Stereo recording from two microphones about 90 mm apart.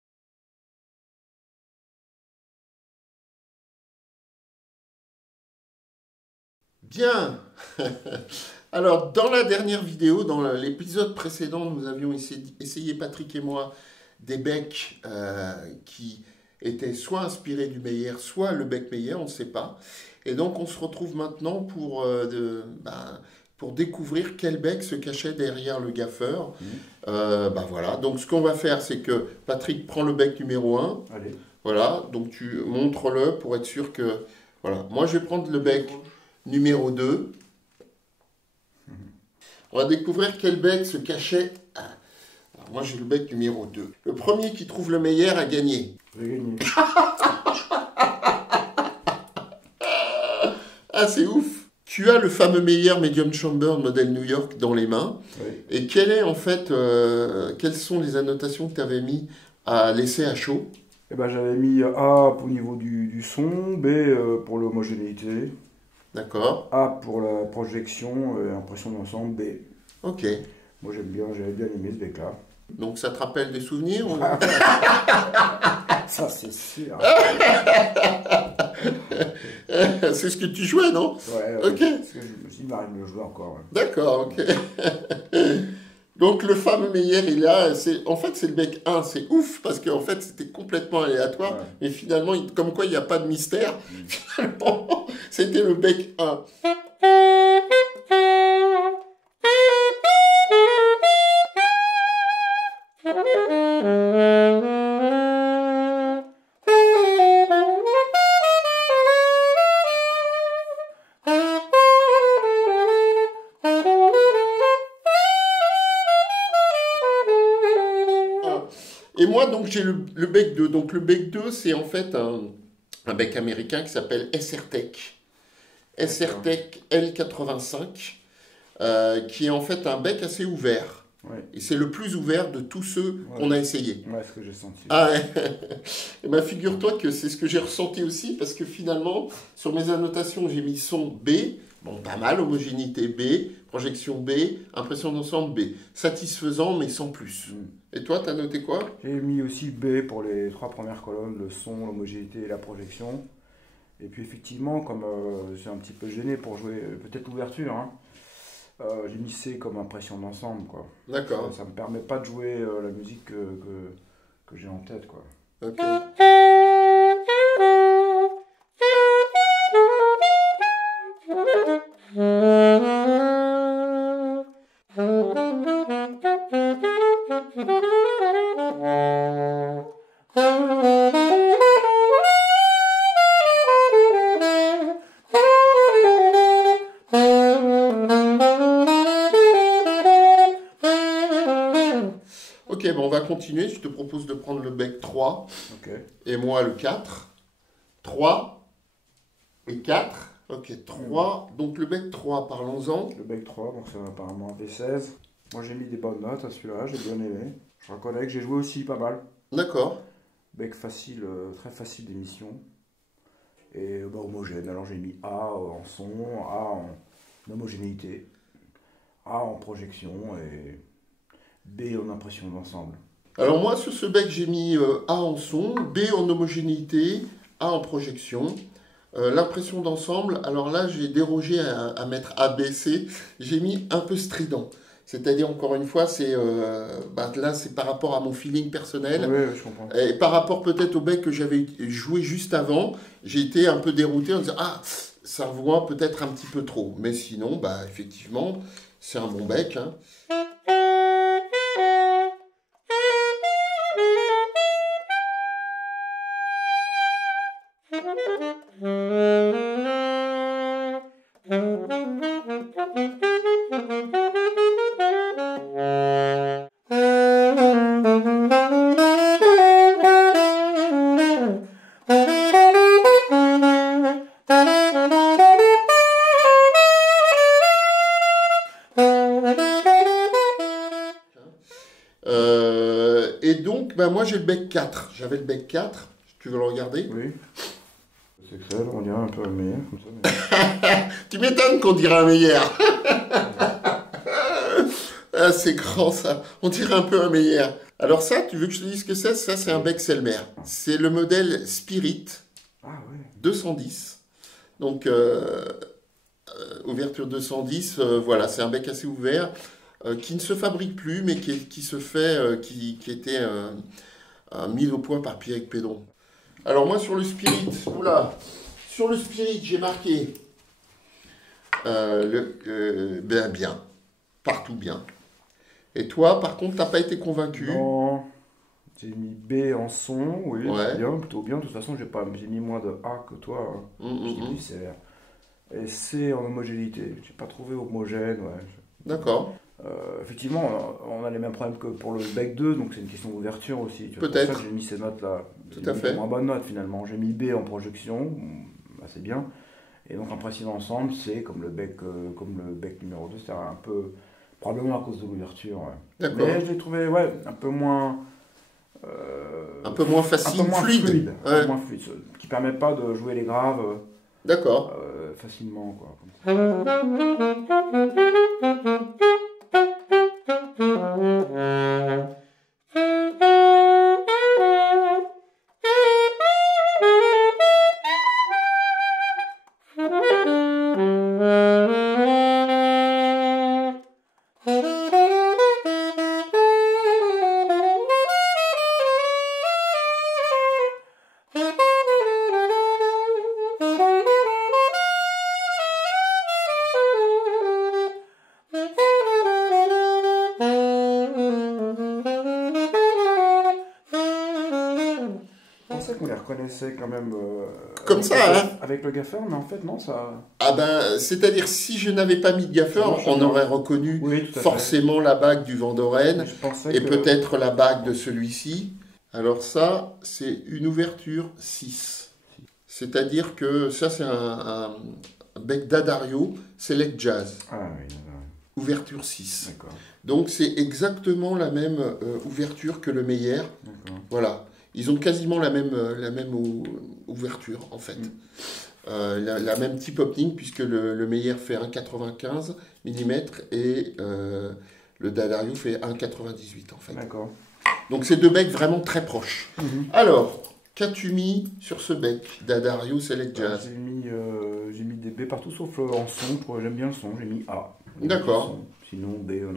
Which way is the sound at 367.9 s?
10° left (ahead or behind).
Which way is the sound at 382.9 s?
10° right (ahead or behind).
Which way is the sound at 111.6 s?
15° right (ahead or behind).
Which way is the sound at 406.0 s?
25° left (ahead or behind).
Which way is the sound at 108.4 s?
15° right (ahead or behind).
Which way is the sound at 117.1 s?
10° right (ahead or behind).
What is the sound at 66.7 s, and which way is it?
Speech, 30° left (ahead or behind).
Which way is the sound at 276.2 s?
10° right (ahead or behind).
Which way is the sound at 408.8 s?
35° left (ahead or behind).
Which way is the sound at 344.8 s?
25° left (ahead or behind).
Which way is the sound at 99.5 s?
Centre (ahead or behind).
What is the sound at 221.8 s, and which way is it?
Speech, 25° left (ahead or behind).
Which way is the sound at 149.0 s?
25° left (ahead or behind).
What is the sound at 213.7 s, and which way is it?
Speech, 35° left (ahead or behind).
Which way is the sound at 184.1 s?
10° right (ahead or behind).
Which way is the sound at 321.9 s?
5° right (ahead or behind).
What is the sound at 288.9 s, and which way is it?
Speech, 20° left (ahead or behind).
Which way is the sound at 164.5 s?
25° left (ahead or behind).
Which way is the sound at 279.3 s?
5° right (ahead or behind).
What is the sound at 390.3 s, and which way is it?
Music, 20° right (ahead or behind).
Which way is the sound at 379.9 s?
10° left (ahead or behind).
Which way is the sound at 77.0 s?
5° left (ahead or behind).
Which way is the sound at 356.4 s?
20° left (ahead or behind).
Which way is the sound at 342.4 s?
20° left (ahead or behind).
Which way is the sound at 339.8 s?
25° left (ahead or behind).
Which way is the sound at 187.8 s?
15° right (ahead or behind).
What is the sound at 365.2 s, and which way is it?
Speech, 20° left (ahead or behind).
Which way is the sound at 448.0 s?
Centre (ahead or behind).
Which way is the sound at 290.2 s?
Centre (ahead or behind).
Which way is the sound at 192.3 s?
Centre (ahead or behind).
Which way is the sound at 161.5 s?
25° left (ahead or behind).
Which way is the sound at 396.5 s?
25° right (ahead or behind).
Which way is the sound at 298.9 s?
5° left (ahead or behind).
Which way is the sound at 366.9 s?
10° left (ahead or behind).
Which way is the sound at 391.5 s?
10° right (ahead or behind).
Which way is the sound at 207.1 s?
35° left (ahead or behind).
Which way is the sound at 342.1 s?
Centre (ahead or behind).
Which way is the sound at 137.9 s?
5° right (ahead or behind).